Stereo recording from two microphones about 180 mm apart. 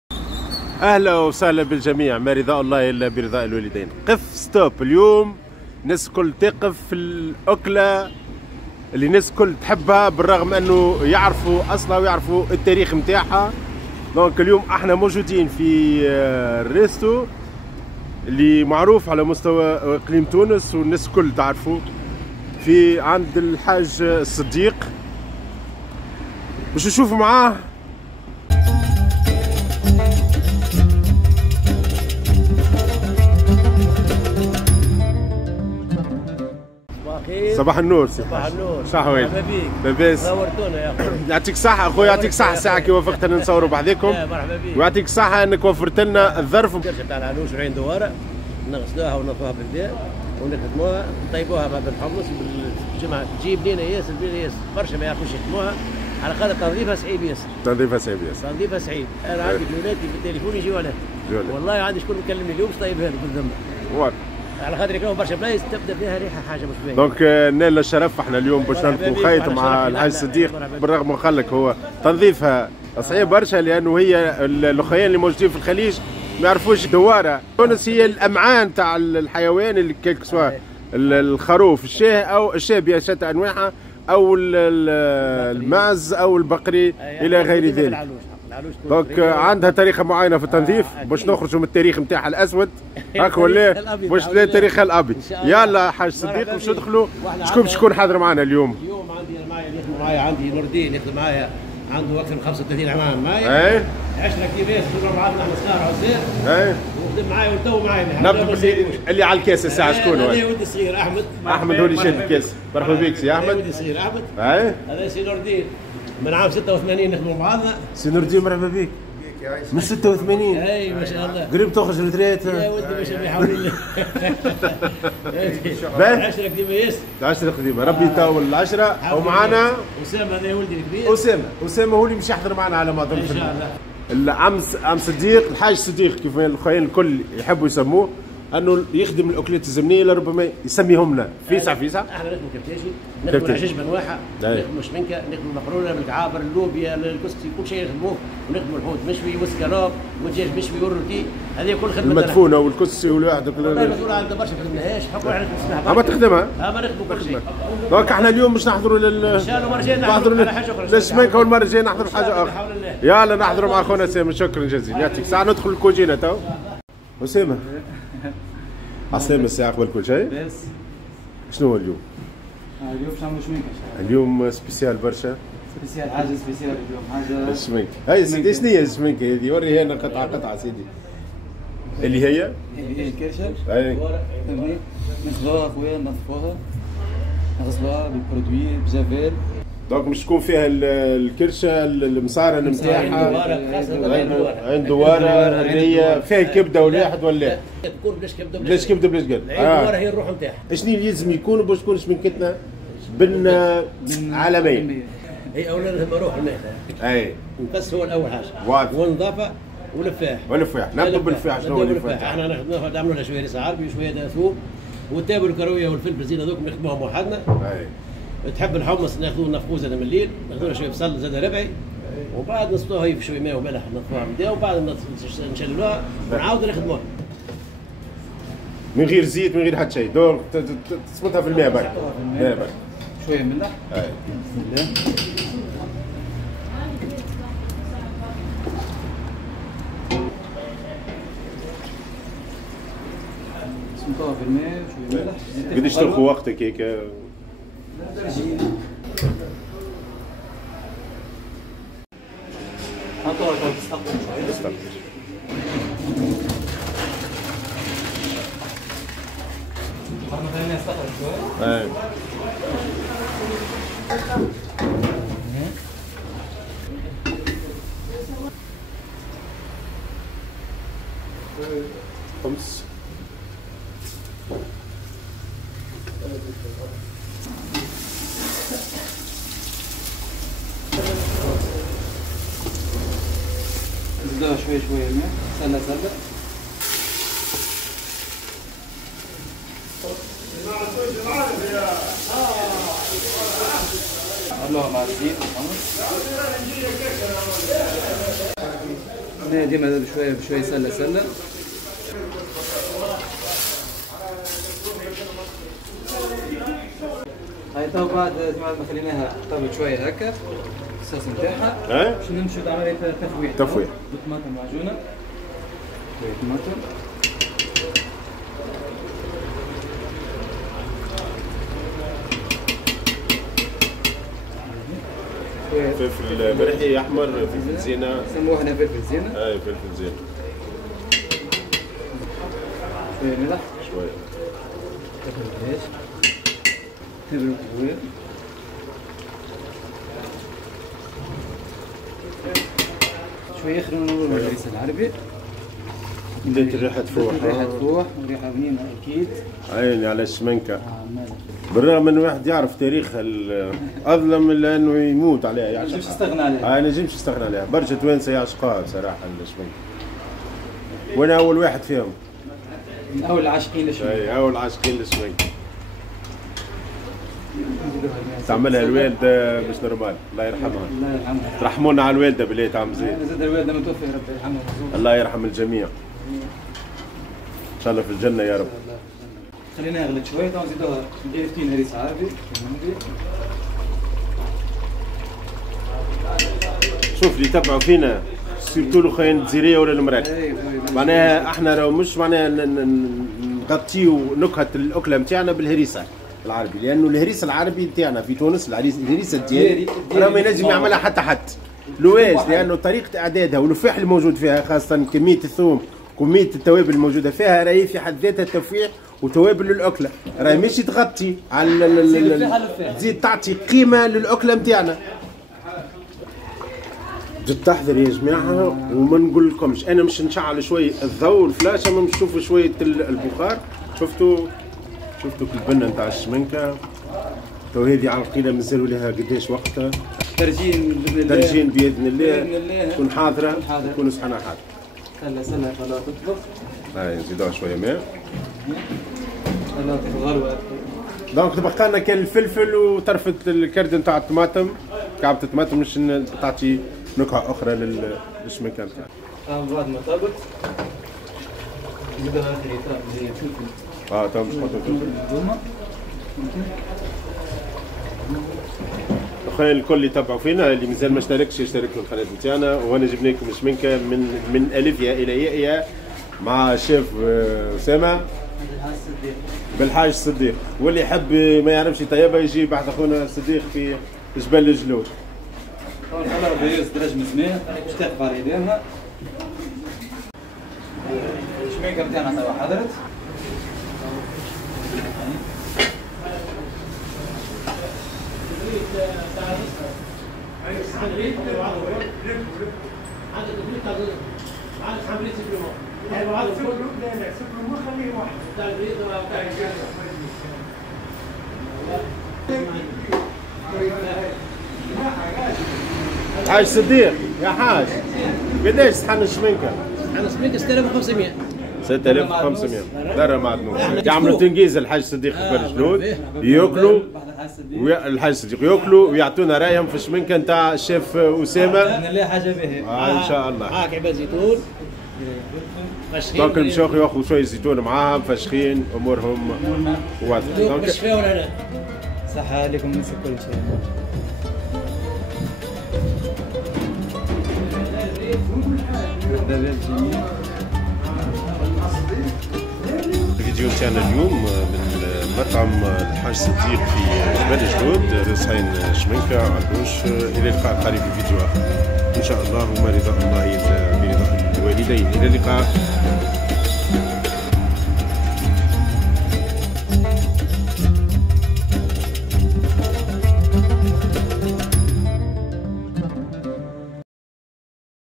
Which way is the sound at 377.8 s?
10° left (ahead or behind).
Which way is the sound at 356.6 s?
20° left (ahead or behind).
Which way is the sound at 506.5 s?
10° right (ahead or behind).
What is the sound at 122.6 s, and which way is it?
A man's voice, 50° left (ahead or behind).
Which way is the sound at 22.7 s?
5° left (ahead or behind).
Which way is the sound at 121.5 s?
20° left (ahead or behind).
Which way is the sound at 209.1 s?
35° right (ahead or behind).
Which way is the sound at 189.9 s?
10° left (ahead or behind).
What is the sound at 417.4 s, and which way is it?
A man's voice, 20° left (ahead or behind).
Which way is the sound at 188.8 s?
30° left (ahead or behind).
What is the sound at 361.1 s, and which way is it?
A man's voice, 15° left (ahead or behind).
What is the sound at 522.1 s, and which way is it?
A man's voice, 40° left (ahead or behind).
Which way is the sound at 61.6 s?
10° left (ahead or behind).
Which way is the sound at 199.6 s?
10° left (ahead or behind).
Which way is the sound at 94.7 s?
5° right (ahead or behind).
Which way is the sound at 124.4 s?
10° left (ahead or behind).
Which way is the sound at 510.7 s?
60° right (ahead or behind).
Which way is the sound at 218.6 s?
40° right (ahead or behind).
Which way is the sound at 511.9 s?
Centre (ahead or behind).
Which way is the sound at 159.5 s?
10° left (ahead or behind).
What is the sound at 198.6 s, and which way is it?
A man's voice, centre (ahead or behind).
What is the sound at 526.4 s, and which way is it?
A man's voice, centre (ahead or behind).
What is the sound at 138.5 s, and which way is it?
A man's voice, 30° left (ahead or behind).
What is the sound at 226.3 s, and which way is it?
A man's voice, 10° right (ahead or behind).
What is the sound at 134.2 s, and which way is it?
A man's voice, 15° left (ahead or behind).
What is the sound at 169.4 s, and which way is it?
Speech, 45° left (ahead or behind).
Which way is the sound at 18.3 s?
Centre (ahead or behind).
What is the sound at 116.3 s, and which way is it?
Speech, 50° left (ahead or behind).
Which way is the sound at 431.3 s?
20° left (ahead or behind).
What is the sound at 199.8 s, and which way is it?
Speech, 50° right (ahead or behind).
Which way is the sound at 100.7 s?
65° left (ahead or behind).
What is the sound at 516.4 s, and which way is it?
A man's voice, 10° right (ahead or behind).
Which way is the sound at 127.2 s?
10° left (ahead or behind).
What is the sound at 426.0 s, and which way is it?
Speech, 10° left (ahead or behind).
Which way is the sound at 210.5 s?
10° right (ahead or behind).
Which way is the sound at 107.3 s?
55° left (ahead or behind).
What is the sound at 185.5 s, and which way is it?
Speech, 45° left (ahead or behind).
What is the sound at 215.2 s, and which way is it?
A man's voice, 35° right (ahead or behind).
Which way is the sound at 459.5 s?
5° left (ahead or behind).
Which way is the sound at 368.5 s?
10° left (ahead or behind).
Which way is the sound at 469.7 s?
15° left (ahead or behind).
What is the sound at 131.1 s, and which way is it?
A man's voice, 20° left (ahead or behind).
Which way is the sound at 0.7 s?
Centre (ahead or behind).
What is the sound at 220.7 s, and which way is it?
A man's voice, 40° right (ahead or behind).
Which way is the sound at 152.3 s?
25° left (ahead or behind).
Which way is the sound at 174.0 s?
10° left (ahead or behind).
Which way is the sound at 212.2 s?
40° right (ahead or behind).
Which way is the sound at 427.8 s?
15° left (ahead or behind).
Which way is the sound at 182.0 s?
Centre (ahead or behind).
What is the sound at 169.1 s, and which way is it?
Speech, 30° left (ahead or behind).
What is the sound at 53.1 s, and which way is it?
Speech, 10° left (ahead or behind).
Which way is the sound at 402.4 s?
15° left (ahead or behind).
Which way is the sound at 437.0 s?
10° left (ahead or behind).